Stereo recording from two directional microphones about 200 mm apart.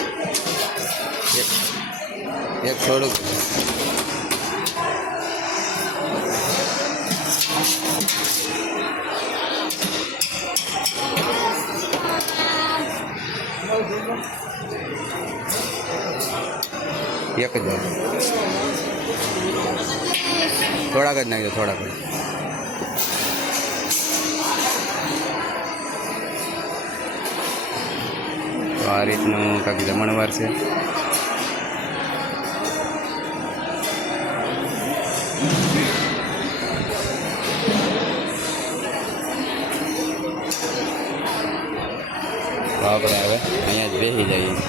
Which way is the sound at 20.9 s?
15° right (ahead or behind).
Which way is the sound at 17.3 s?
15° right (ahead or behind).